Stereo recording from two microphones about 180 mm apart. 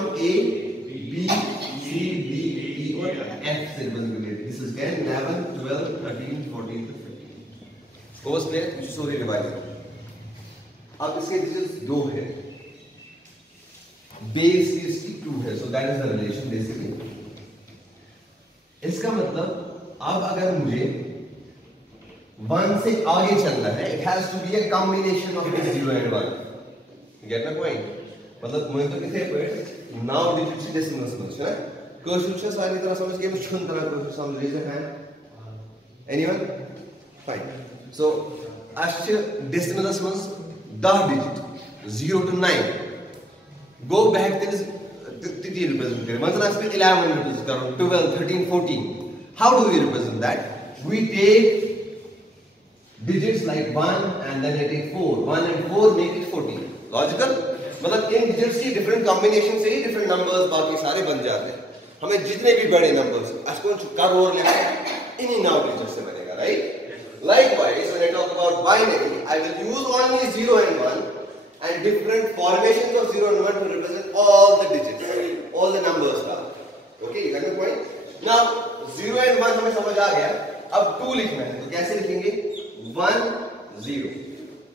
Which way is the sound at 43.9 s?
Centre (ahead or behind).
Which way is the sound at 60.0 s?
25° right (ahead or behind).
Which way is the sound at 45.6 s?
5° left (ahead or behind).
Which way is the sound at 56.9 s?
10° left (ahead or behind).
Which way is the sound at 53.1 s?
5° left (ahead or behind).